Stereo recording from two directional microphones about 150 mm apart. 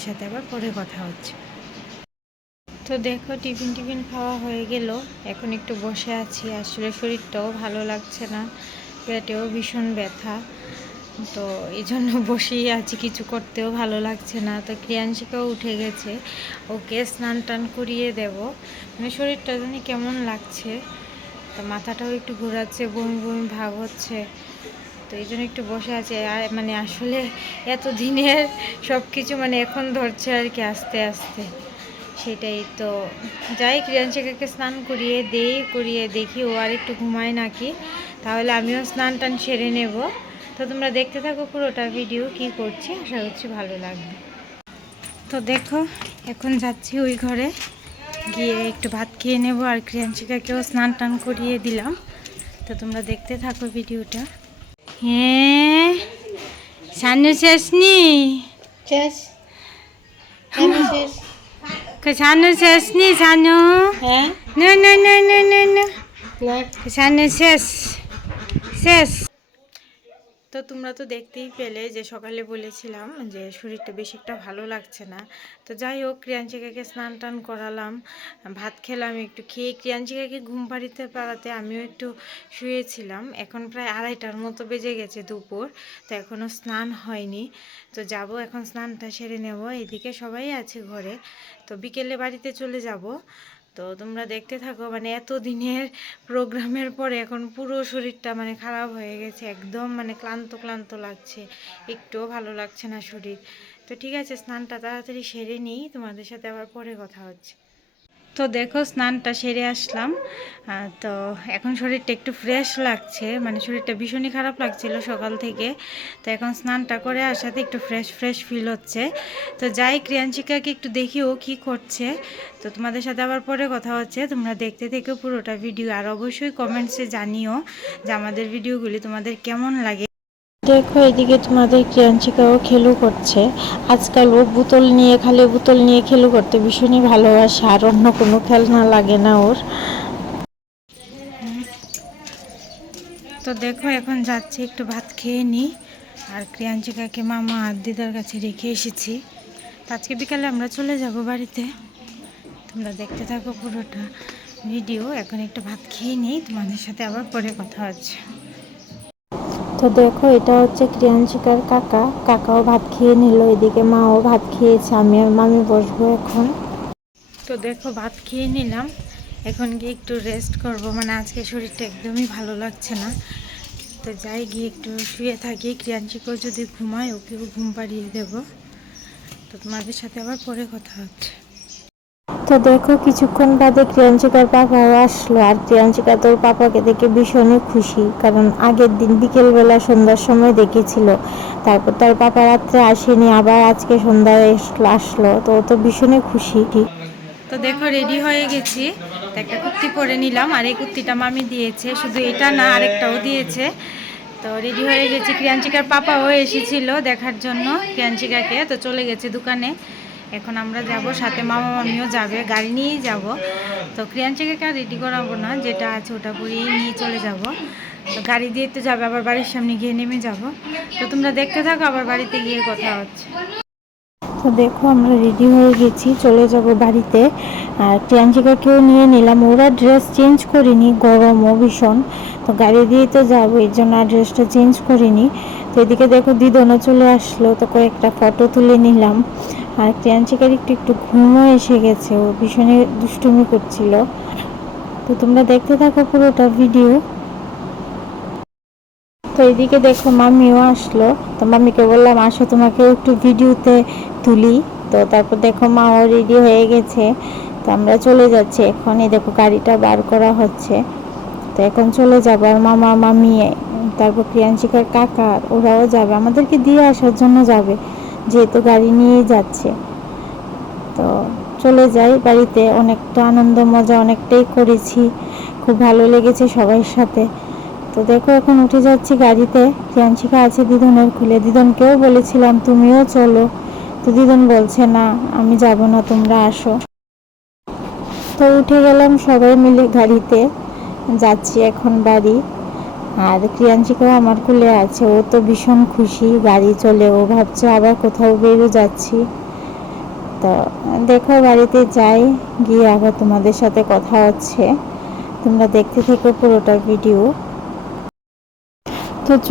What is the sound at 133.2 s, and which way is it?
A woman's voice, 35° left (ahead or behind).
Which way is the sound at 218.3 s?
10° right (ahead or behind).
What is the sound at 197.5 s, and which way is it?
A woman's voice, centre (ahead or behind).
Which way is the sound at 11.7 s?
5° right (ahead or behind).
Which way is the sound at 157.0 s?
5° left (ahead or behind).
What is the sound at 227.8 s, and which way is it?
Speech, 55° left (ahead or behind).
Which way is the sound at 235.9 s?
50° left (ahead or behind).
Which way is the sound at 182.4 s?
50° left (ahead or behind).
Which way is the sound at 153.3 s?
5° left (ahead or behind).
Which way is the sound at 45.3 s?
5° right (ahead or behind).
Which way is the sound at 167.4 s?
5° right (ahead or behind).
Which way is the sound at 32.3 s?
10° right (ahead or behind).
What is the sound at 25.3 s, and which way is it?
A woman's voice, 5° right (ahead or behind).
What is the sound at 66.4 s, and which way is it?
A woman's voice, 25° right (ahead or behind).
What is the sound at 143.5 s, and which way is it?
A woman's voice, 5° right (ahead or behind).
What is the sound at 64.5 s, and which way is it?
A woman's voice, centre (ahead or behind).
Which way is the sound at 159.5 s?
35° left (ahead or behind).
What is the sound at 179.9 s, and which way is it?
Speech, 15° right (ahead or behind).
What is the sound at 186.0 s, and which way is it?
Speech, 40° left (ahead or behind).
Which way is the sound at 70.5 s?
5° right (ahead or behind).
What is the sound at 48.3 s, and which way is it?
Speech, 5° right (ahead or behind).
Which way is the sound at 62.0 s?
5° right (ahead or behind).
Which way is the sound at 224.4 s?
40° left (ahead or behind).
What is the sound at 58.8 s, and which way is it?
A woman's voice, 25° right (ahead or behind).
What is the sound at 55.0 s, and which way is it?
A woman's voice, 5° right (ahead or behind).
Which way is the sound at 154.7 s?
Centre (ahead or behind).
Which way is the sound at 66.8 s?
Centre (ahead or behind).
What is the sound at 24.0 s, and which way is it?
A woman's voice, 10° right (ahead or behind).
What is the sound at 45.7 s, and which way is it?
Speech, 5° left (ahead or behind).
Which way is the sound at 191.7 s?
45° left (ahead or behind).